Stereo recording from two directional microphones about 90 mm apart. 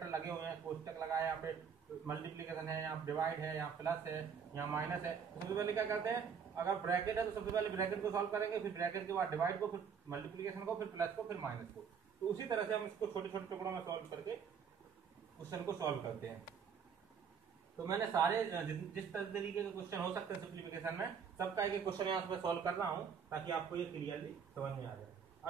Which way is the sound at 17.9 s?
30° right (ahead or behind).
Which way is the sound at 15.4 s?
40° right (ahead or behind).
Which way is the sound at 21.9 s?
50° right (ahead or behind).